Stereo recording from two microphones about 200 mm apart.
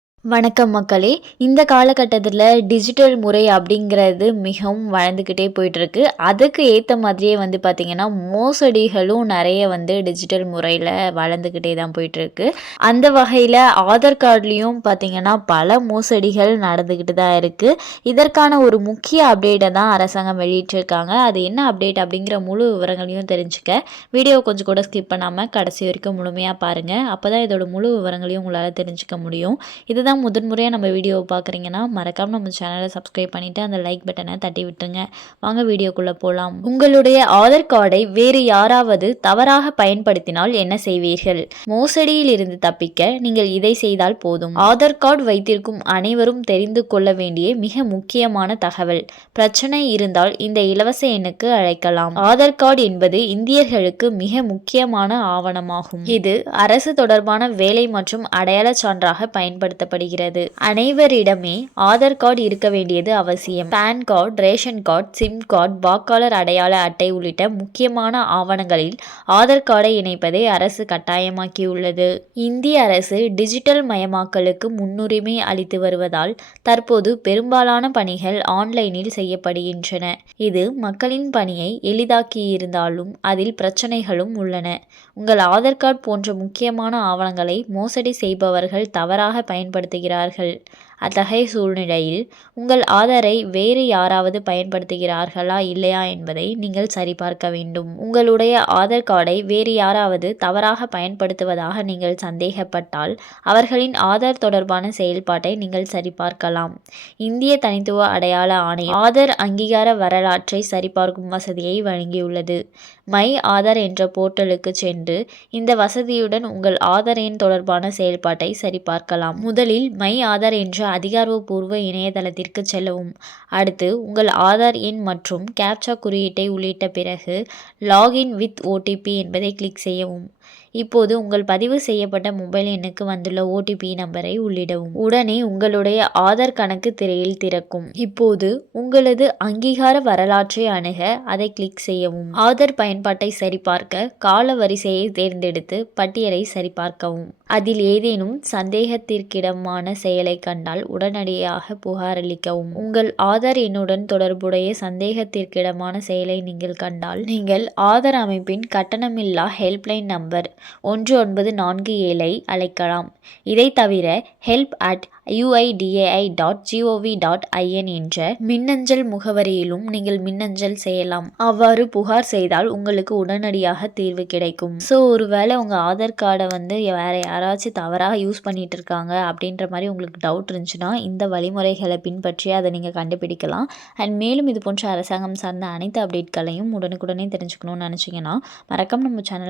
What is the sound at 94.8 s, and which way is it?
A woman's voice, 10° right (ahead or behind).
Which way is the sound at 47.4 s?
15° right (ahead or behind).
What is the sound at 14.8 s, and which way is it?
A woman's voice, 20° right (ahead or behind).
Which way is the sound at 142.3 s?
5° right (ahead or behind).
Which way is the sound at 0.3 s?
15° right (ahead or behind).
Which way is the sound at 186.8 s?
15° right (ahead or behind).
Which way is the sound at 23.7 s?
20° right (ahead or behind).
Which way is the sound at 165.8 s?
10° right (ahead or behind).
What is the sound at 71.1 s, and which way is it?
A woman's voice, 10° right (ahead or behind).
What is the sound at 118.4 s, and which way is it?
A woman's voice, 10° right (ahead or behind).